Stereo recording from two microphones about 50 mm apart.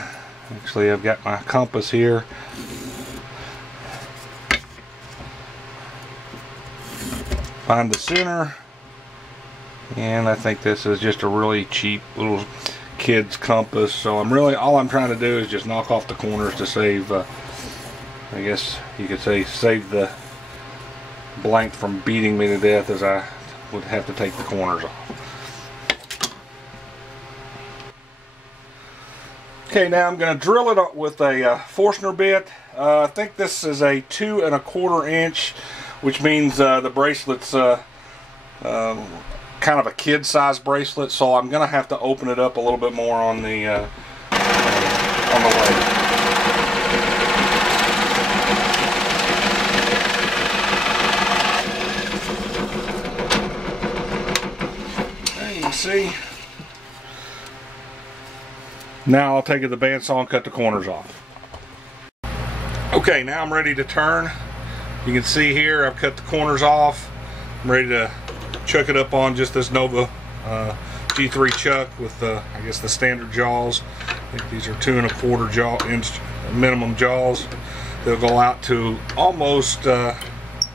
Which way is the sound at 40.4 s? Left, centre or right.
Centre.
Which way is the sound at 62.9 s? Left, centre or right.
Centre.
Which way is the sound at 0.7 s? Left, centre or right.
Centre.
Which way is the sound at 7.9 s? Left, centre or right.
Centre.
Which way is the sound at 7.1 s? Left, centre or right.
Centre.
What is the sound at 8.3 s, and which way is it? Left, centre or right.
Speech, centre.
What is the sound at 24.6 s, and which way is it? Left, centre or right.
Speech, centre.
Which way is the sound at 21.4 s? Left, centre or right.
Centre.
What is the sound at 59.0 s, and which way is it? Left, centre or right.
Speech, right.